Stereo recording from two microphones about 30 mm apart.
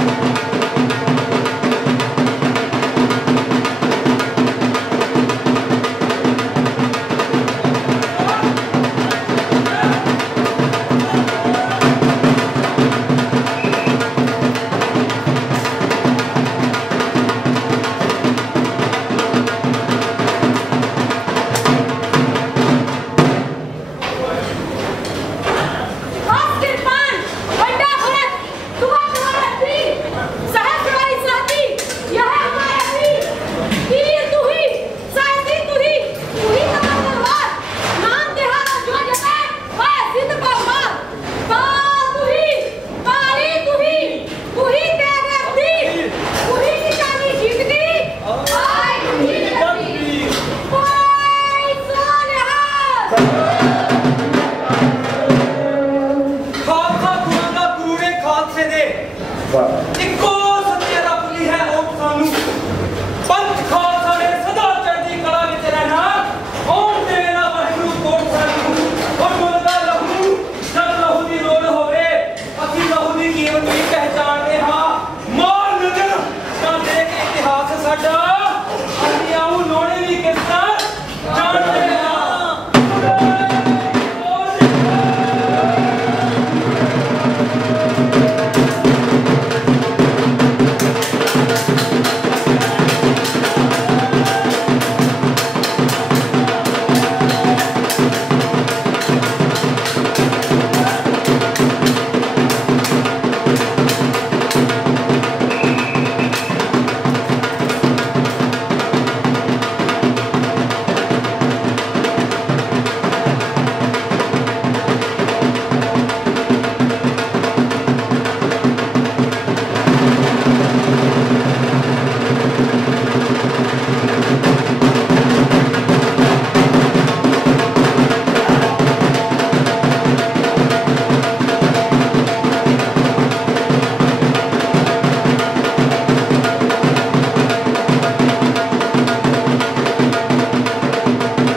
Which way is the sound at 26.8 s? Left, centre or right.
Centre.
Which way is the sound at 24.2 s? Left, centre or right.
Centre.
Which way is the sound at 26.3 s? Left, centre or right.
Centre.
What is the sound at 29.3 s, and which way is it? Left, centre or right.
Children playing, centre.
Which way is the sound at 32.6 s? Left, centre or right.
Centre.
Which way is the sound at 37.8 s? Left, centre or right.
Centre.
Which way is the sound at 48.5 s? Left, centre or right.
Centre.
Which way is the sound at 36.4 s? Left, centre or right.
Centre.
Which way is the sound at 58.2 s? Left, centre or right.
Centre.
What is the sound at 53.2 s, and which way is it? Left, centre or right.
Music, centre.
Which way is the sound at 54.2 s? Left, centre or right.
Centre.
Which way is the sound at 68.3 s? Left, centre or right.
Centre.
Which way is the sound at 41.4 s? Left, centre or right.
Centre.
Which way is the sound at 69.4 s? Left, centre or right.
Centre.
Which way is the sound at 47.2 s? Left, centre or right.
Centre.